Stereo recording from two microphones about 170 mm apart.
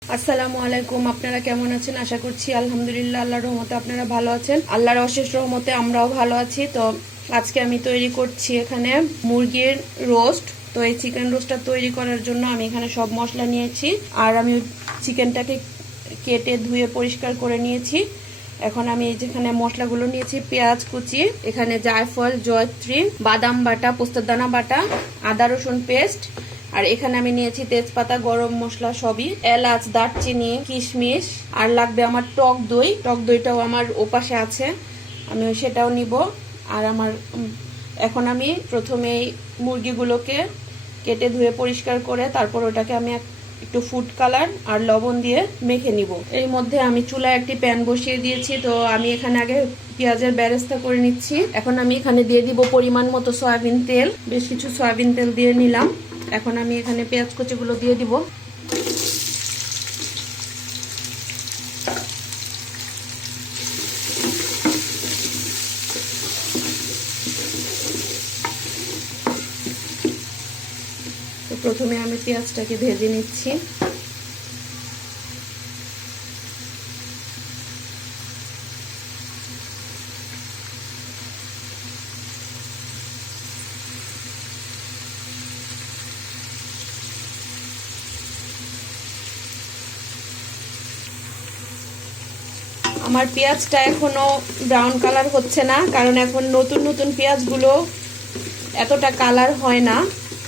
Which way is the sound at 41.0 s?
10° right (ahead or behind).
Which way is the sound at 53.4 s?
10° left (ahead or behind).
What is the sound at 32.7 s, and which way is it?
A woman's voice, 25° right (ahead or behind).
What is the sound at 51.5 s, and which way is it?
A woman's voice, 10° left (ahead or behind).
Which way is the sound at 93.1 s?
5° right (ahead or behind).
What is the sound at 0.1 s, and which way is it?
A woman's voice, 5° right (ahead or behind).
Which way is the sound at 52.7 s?
35° left (ahead or behind).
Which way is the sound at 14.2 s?
20° right (ahead or behind).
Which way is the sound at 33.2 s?
10° right (ahead or behind).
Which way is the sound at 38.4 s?
10° right (ahead or behind).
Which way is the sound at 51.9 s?
30° left (ahead or behind).